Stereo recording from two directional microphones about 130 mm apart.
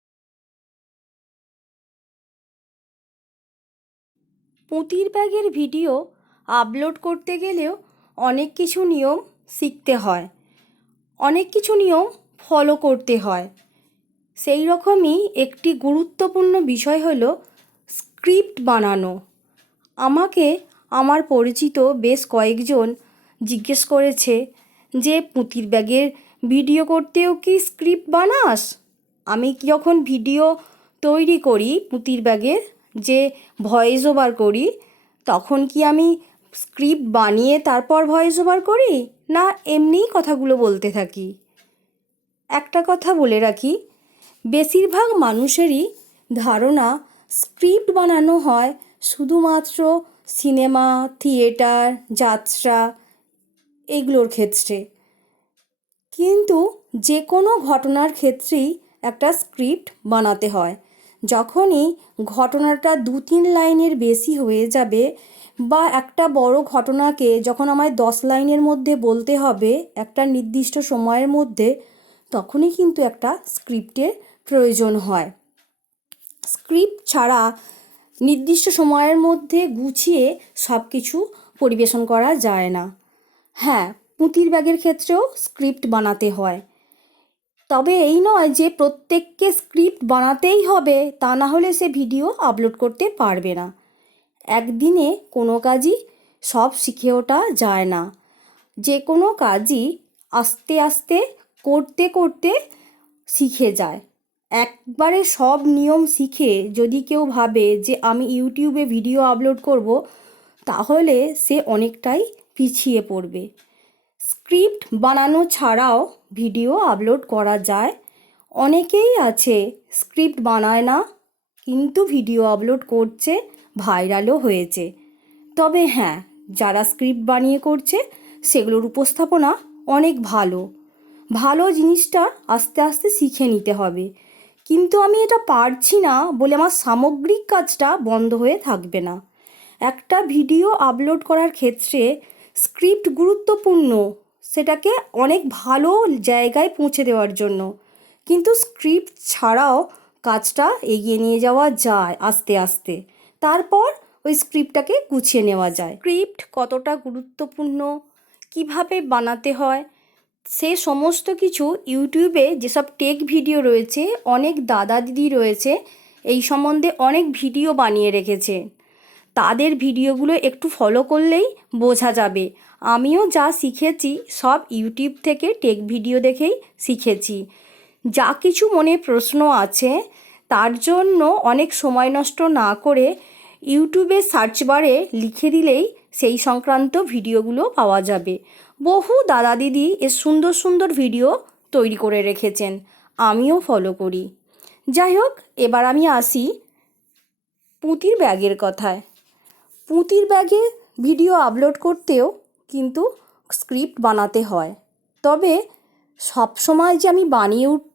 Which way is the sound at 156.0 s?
15° right (ahead or behind).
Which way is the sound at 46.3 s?
60° right (ahead or behind).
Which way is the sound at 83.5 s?
35° right (ahead or behind).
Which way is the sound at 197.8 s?
15° right (ahead or behind).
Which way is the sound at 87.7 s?
35° right (ahead or behind).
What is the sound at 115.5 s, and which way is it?
Speech, 40° right (ahead or behind).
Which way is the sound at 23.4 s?
15° right (ahead or behind).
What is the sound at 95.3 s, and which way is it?
A woman's voice, 25° right (ahead or behind).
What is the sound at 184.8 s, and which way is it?
A woman's voice, 20° right (ahead or behind).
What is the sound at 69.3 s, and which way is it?
Speech, 50° right (ahead or behind).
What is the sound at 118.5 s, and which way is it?
Speech, 35° right (ahead or behind).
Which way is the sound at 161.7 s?
10° right (ahead or behind).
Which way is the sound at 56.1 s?
50° right (ahead or behind).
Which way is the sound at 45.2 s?
50° right (ahead or behind).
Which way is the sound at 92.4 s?
40° right (ahead or behind).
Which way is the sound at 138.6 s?
40° right (ahead or behind).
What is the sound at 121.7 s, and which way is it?
Speech, 25° right (ahead or behind).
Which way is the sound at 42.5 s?
25° right (ahead or behind).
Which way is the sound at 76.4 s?
50° right (ahead or behind).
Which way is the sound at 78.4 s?
40° right (ahead or behind).